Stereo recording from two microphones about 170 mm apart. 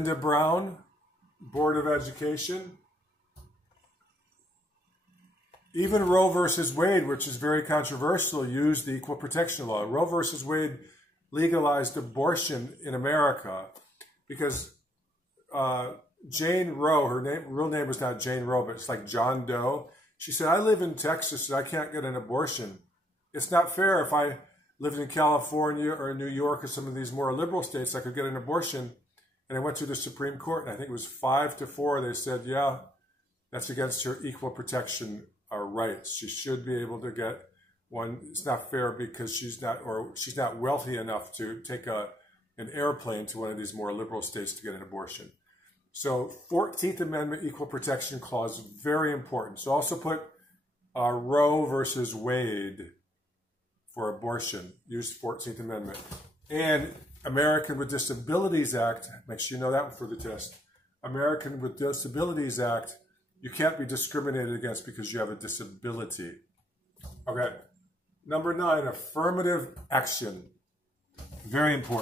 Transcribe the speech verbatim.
Linda Brown, Board of Education. Even Roe versus Wade, which is very controversial, used the equal protection law. Roe versus Wade legalized abortion in America because uh, Jane Roe, her name, real name was not Jane Roe, but it's like John Doe. She said, I live in Texas and I can't get an abortion. It's not fair if I lived in California or New York or some of these more liberal states, I could get an abortion. And I went to the Supreme Court, and I think it was five to four. They said, yeah, that's against her equal protection uh, rights. She should be able to get one. It's not fair because she's not, or she's not wealthy enough to take a, an airplane to one of these more liberal states to get an abortion. So fourteenth Amendment Equal Protection Clause, very important. So also put uh, Roe versus Wade for abortion. Use fourteenth Amendment. And American with Disabilities Act, make sure you know that one for the test. American with Disabilities Act, you can't be discriminated against because you have a disability. Okay. Number nine, affirmative action. Very important.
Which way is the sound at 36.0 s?
10° left (ahead or behind).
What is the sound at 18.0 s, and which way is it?
Speech, 15° left (ahead or behind).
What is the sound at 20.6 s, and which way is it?
Speech, 25° left (ahead or behind).